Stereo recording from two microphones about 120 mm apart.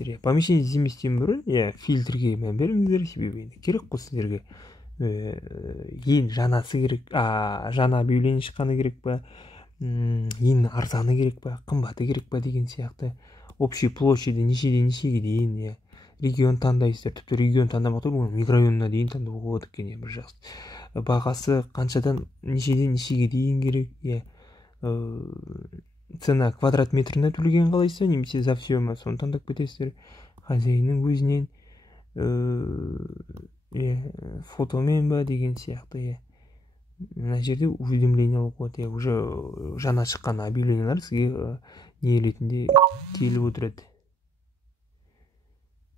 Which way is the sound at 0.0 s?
35° left (ahead or behind).